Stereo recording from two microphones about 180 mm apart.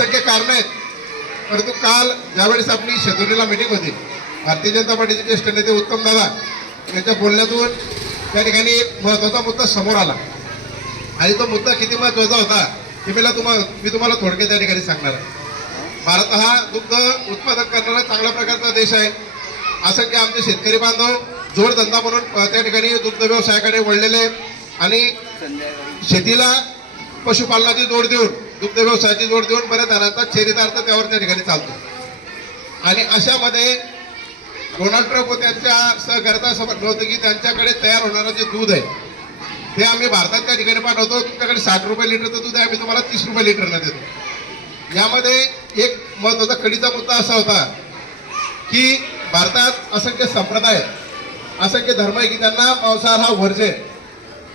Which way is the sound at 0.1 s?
50° left (ahead or behind).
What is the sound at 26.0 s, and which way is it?
A man's voice, 50° left (ahead or behind).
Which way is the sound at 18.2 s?
50° left (ahead or behind).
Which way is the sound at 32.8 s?
50° left (ahead or behind).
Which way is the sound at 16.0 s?
50° left (ahead or behind).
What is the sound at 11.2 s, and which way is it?
A man's voice, 45° left (ahead or behind).